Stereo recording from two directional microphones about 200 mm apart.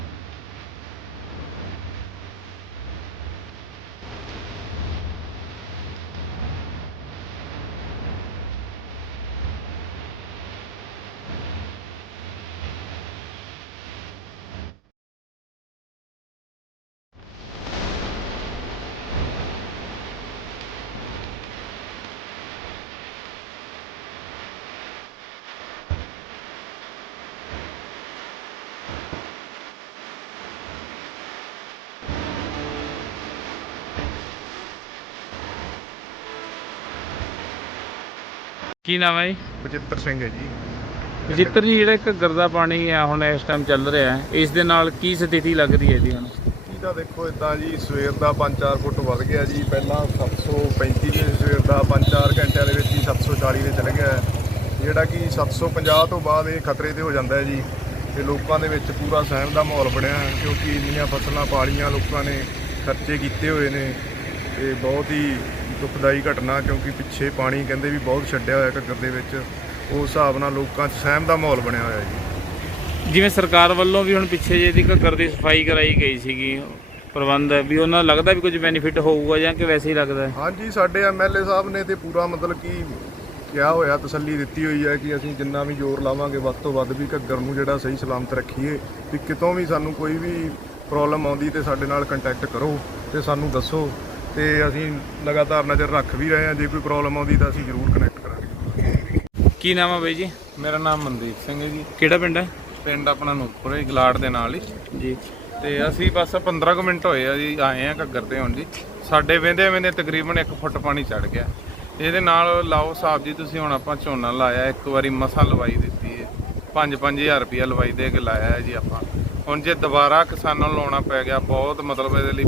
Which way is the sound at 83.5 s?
5° right (ahead or behind).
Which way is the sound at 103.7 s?
Centre (ahead or behind).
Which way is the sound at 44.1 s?
20° right (ahead or behind).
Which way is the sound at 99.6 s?
Centre (ahead or behind).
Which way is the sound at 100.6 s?
25° right (ahead or behind).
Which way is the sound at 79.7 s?
15° right (ahead or behind).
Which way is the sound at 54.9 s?
Centre (ahead or behind).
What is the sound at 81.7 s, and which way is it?
Speech, 5° right (ahead or behind).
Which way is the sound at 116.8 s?
Centre (ahead or behind).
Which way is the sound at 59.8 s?
Centre (ahead or behind).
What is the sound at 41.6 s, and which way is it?
Speech, 15° right (ahead or behind).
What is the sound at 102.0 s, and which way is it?
Speech, centre (ahead or behind).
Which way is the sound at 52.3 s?
20° right (ahead or behind).